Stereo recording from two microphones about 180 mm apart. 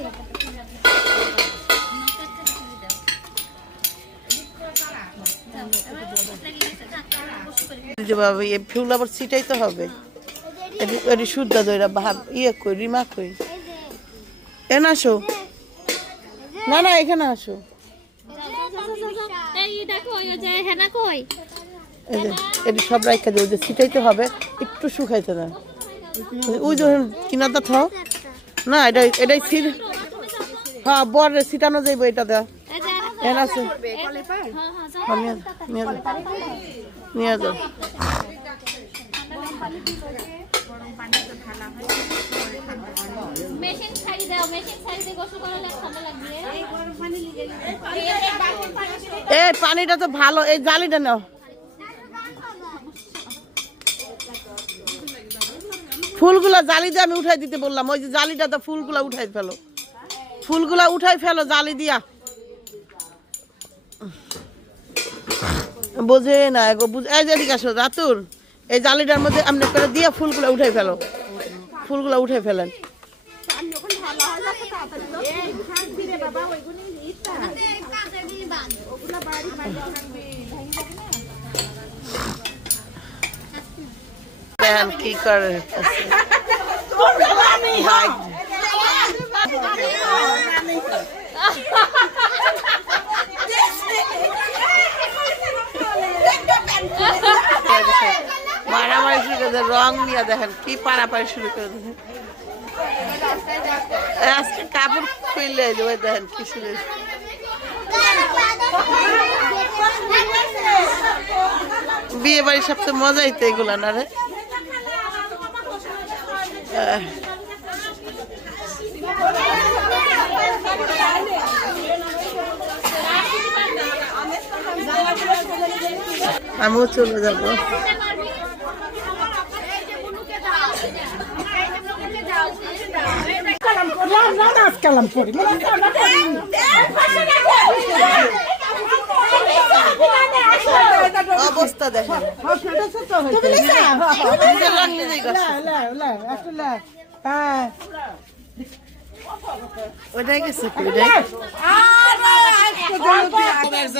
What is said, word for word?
যেভাবে ফুল আবার ছিটাইতে হবে, এটি শুদ্ধ দইরা ভাব ইয়ে কই রিমা কই এখানে আসো, না না এখানে আসো, এটি সব রাখা দেবো যে ছিটাইতে হবে, একটু শুকাইতে দেন ওই যে কিনাটা থাও না, এটা এটাই ছিট হ্যাঁ বড় ছিটানো যাইব, এটা দেওয়া এখানে আছে নিয়ে যাও। মেশিন ছাড়ি দাও, মেশিন ছাড়ি দিয়ে গোসল করলে ঠান্ডা লাগবে। এই গরম পানি লিয়ে এই পানিটা তো ভালো, এই জালিটা নাও। ফুলগুলা জালি দিয়ে আমি উঠাই দিতে বললাম, ওই যে জালিটা তো ফুলগুলা উঠাই ফেলো, ফুলগুলা উঠাই ফেলো জালি দিয়া। বোঝে না গো, এই যে এদিকে আসো রাতুল, এই জালিটার মধ্যে আপনি করে দিয়ে ফুলগুলা উঠাই ফেলো, ফুলগুলা উঠাই ফেলেন। কি করে মারামারি শুরু করে দেয়, রং নিয়ে দেখেন কি পারাপারি শুরু করে দেয়। আজকে কাপড় খুললে দেখেন কি শুরু, বিয়ে বাড়ির সবচেয়ে মজাই তো এগুলা না রে। আমিও চলে যাবো। কালাম করি অবস্থা দেখেন, ওইটাই গেছে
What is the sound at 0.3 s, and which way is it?
Dishes, 25° right (ahead or behind).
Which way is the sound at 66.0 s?
5° left (ahead or behind).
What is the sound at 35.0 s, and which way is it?
A woman's voice, 65° left (ahead or behind).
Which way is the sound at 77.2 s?
70° left (ahead or behind).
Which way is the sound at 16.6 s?
10° right (ahead or behind).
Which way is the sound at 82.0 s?
Centre (ahead or behind).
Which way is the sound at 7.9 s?
5° left (ahead or behind).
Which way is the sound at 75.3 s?
75° left (ahead or behind).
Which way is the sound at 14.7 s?
10° right (ahead or behind).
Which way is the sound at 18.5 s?
30° right (ahead or behind).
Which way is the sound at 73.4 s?
65° left (ahead or behind).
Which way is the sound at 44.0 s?
40° left (ahead or behind).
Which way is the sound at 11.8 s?
10° right (ahead or behind).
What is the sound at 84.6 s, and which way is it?
Speech, centre (ahead or behind).